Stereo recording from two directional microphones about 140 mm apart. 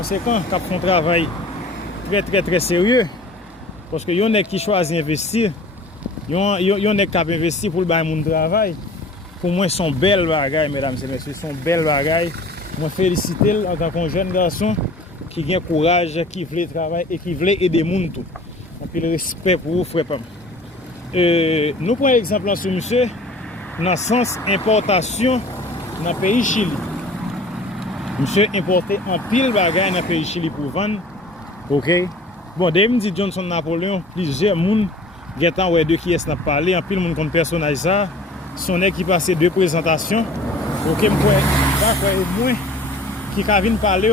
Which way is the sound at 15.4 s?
45° left (ahead or behind).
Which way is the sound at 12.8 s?
55° left (ahead or behind).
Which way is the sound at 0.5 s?
45° left (ahead or behind).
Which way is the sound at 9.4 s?
50° left (ahead or behind).